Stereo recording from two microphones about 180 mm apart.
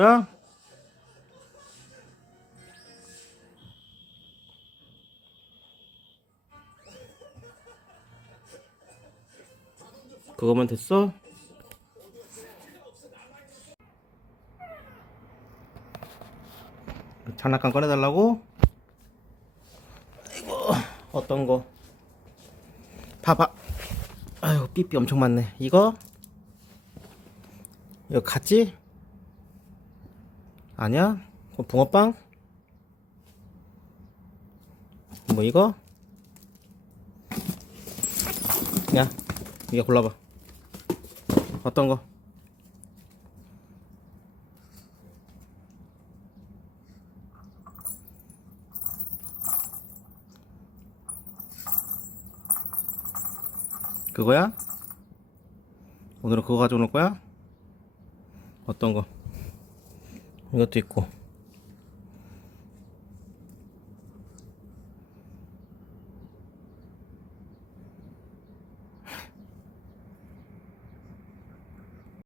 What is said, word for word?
Ja? 그거만 됐어? 장난감 꺼내달라고? 아이고, 어떤 거? 봐봐. 아유, 삐삐 엄청 많네. 이거? 이거 같지? 아니야? 붕어빵? 뭐 이거? 야, 이거 골라봐. 어떤 거? 그거야? 오늘은 그거 가져올 거야? 어떤 거? 이것도 있고.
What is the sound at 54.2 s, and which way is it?
Speech, 10° left (ahead or behind).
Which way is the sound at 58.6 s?
30° left (ahead or behind).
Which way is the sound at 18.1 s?
20° left (ahead or behind).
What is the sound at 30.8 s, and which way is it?
Speech, 10° left (ahead or behind).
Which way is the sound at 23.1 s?
5° left (ahead or behind).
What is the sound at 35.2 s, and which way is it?
Speech, 20° left (ahead or behind).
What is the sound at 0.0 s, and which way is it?
Speech, centre (ahead or behind).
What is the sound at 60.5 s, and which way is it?
Speech, 40° left (ahead or behind).